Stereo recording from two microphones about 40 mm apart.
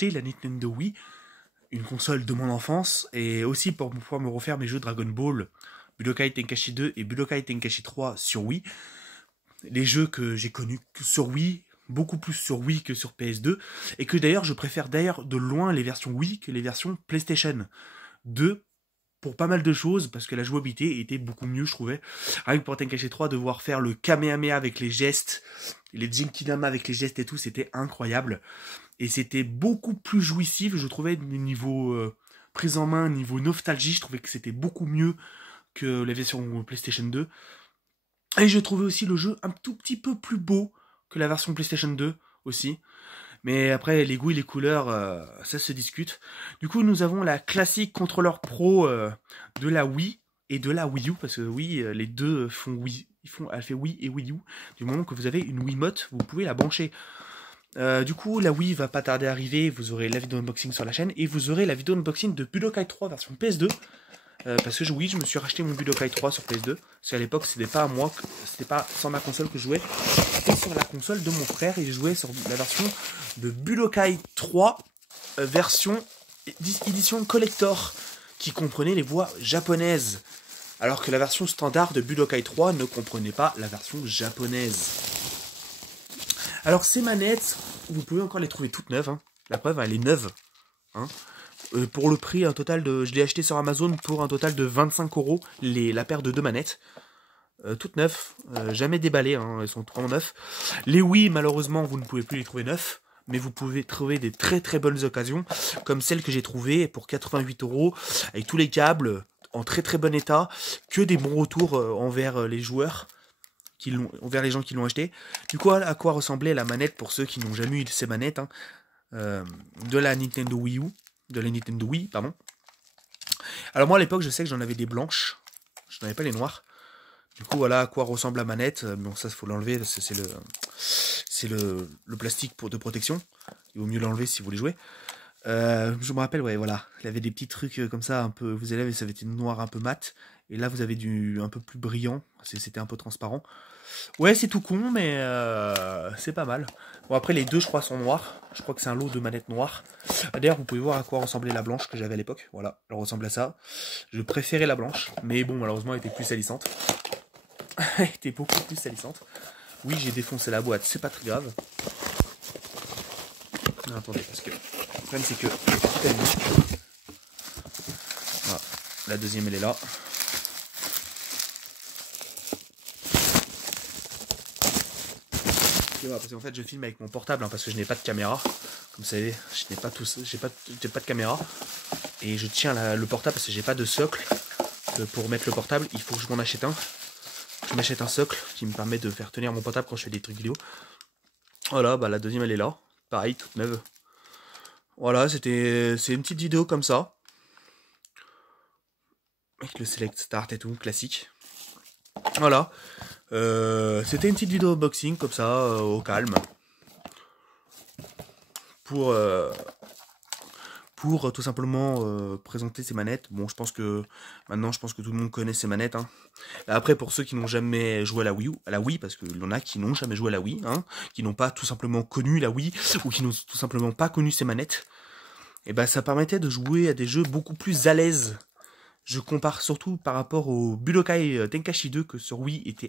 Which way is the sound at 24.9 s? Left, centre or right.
Right.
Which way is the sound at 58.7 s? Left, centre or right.
Right.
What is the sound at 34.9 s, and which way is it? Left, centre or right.
Speech, right.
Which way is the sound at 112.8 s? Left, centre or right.
Centre.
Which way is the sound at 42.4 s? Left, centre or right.
Right.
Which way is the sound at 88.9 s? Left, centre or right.
Right.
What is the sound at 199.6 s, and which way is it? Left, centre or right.
Speech, centre.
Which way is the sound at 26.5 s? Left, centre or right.
Right.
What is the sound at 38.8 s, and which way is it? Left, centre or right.
Speech, right.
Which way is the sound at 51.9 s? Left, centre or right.
Right.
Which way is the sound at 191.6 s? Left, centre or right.
Right.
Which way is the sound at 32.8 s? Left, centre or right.
Right.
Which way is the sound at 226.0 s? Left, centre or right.
Centre.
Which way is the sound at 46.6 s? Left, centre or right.
Right.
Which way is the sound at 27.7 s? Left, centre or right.
Right.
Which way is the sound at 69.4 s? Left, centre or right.
Right.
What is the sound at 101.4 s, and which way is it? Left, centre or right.
Speech, right.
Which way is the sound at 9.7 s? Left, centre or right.
Right.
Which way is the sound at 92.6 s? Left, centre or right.
Centre.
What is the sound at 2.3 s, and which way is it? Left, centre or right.
Speech, right.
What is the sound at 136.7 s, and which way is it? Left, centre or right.
Speech, left.